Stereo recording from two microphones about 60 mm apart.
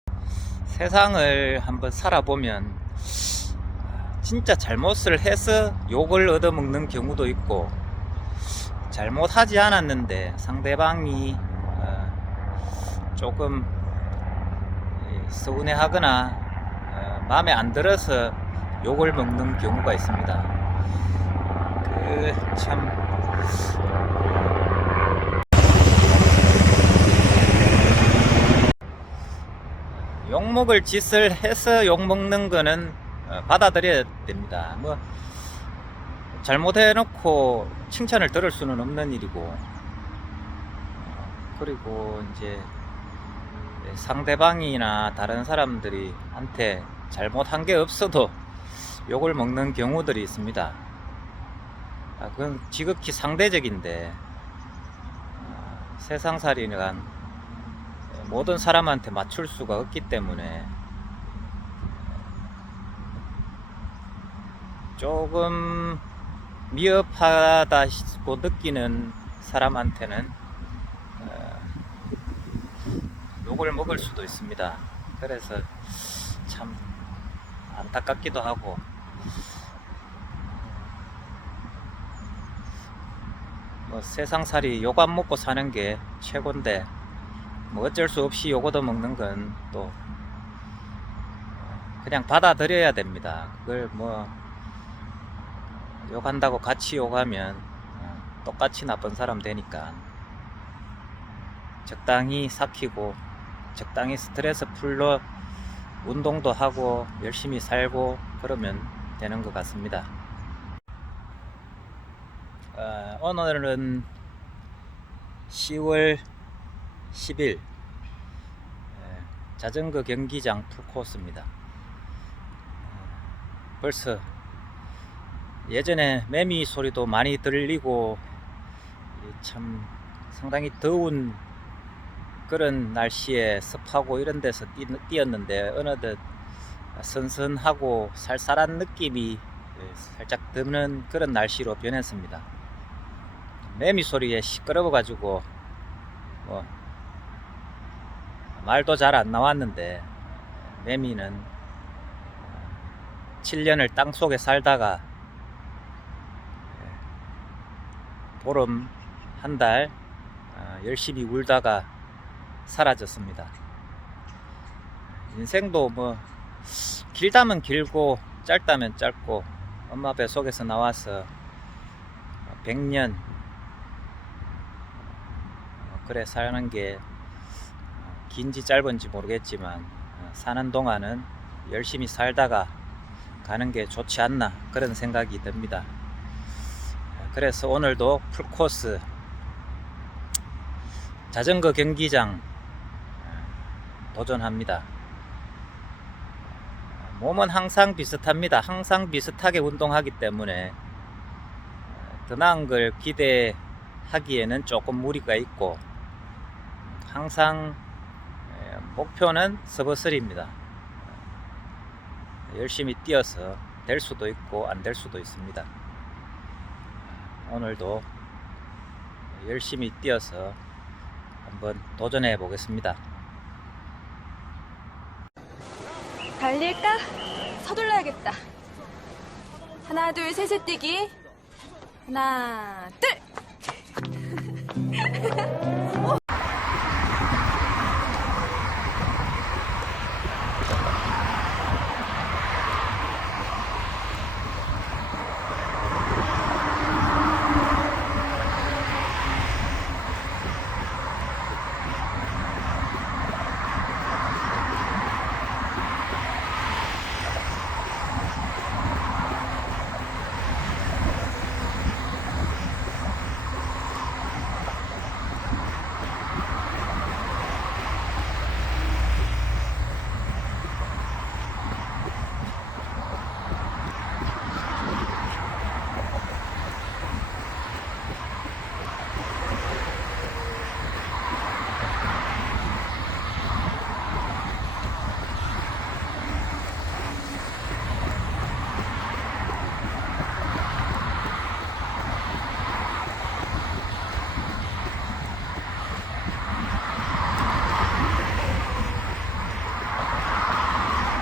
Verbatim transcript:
세상을 한번 살아보면 진짜 잘못을 해서 욕을 얻어먹는 경우도 있고, 잘못하지 않았는데 상대방이 조금 서운해하거나 마음에 안 들어서 욕을 먹는 경우가 있습니다. 그 참 욕먹을 짓을 해서 욕먹는 거는 받아들여야 됩니다. 뭐 잘못해놓고 칭찬을 들을 수는 없는 일이고, 그리고 이제 상대방이나 다른 사람들이 한테 잘못한 게 없어도 욕을 먹는 경우들이 있습니다. 그건 지극히 상대적인데, 세상살이란 모든 사람한테 맞출 수가 없기 때문에 조금 미흡하다고 느끼는 사람한테는 욕을 먹을 수도 있습니다. 그래서 참 안타깝기도 하고, 뭐 세상살이 욕 안 먹고 사는 게 최고인데, 뭐 어쩔 수 없이 욕 얻어 먹는 건 또 그냥 받아들여야 됩니다. 그걸 뭐 욕한다고 같이 욕하면 똑같이 나쁜 사람 되니까 적당히 삭히고 적당히 스트레스 풀러 운동도 하고 열심히 살고 그러면 되는 것 같습니다. 어, 오늘은 시월 십일 자전거 경기장 풀코스입니다. 벌써 예전에 매미 소리도 많이 들리고 참 상당히 더운 그런 날씨에 습하고 이런 데서 뛰었는데 어느덧 선선하고 쌀쌀한 느낌이 살짝 드는 그런 날씨로 변했습니다. 매미 소리에 시끄러워 가지고 뭐 말도 잘 안 나왔는데, 매미는 칠 년을 땅속에 살다가 보름 한 달 열심히 울다가 사라졌습니다. 인생도 뭐 길다면 길고 짧다면 짧고 엄마 뱃속에서 나와서 백 년 그래 사는 게 긴지 짧은지 모르겠지만 사는 동안은 열심히 살다가 가는 게 좋지 않나 그런 생각이 듭니다. 그래서 오늘도 풀코스 자전거 경기장 도전합니다. 몸은 항상 비슷합니다. 항상 비슷하게 운동하기 때문에 더 나은 걸 기대하기에는 조금 무리가 있고 항상 목표는 서버스리입니다. 열심히 뛰어서 될 수도 있고 안 될 수도 있습니다. 오늘도 열심히 뛰어서 한번 도전해 보겠습니다. 달릴까? 서둘러야겠다. 하나 둘 셋에 뛰기. 하나 둘.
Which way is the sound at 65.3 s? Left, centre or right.
Left.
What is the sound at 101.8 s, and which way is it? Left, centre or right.
Speech, centre.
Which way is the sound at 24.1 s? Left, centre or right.
Left.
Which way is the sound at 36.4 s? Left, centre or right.
Centre.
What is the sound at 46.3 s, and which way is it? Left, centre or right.
Speech, centre.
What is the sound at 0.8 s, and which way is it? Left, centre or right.
Speech, centre.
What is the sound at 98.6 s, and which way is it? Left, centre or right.
Speech, centre.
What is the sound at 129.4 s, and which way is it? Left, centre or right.
Speech, centre.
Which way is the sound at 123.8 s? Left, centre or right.
Left.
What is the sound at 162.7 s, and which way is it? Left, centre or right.
Speech, centre.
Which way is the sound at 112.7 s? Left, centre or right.
Centre.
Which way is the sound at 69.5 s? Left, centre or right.
Centre.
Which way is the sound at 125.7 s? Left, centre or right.
Centre.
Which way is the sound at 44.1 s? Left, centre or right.
Left.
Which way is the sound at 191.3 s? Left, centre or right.
Centre.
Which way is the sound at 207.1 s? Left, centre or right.
Centre.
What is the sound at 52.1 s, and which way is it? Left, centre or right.
Speech, centre.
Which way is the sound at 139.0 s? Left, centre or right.
Centre.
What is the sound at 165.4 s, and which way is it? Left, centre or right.
Speech, left.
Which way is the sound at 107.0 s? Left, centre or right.
Centre.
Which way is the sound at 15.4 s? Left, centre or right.
Centre.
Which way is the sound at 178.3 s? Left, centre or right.
Centre.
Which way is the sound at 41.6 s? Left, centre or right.
Left.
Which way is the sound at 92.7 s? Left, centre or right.
Centre.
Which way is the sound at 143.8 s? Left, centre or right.
Centre.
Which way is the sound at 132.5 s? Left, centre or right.
Centre.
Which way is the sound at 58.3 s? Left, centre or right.
Centre.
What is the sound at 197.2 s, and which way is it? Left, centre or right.
Speech, left.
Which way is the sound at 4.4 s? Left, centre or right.
Centre.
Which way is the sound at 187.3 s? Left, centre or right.
Centre.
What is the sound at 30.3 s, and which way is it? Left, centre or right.
Speech, left.